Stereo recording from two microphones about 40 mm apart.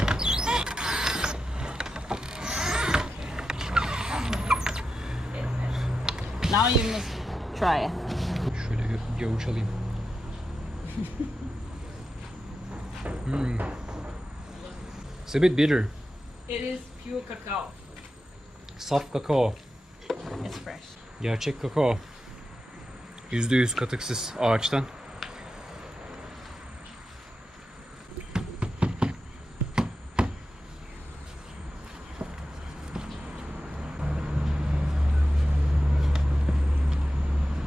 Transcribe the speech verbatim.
Now you must try it. Şöyle bir yavuç alayım. mm. It's a bit bitter. It is pure cacao. Saf kakao. It's fresh. Gerçek kakao. yüzde yüz katıksız ağaçtan.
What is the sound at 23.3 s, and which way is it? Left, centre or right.
Speech, right.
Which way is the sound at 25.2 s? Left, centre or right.
Centre.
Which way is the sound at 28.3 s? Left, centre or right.
Right.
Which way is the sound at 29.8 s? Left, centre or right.
Right.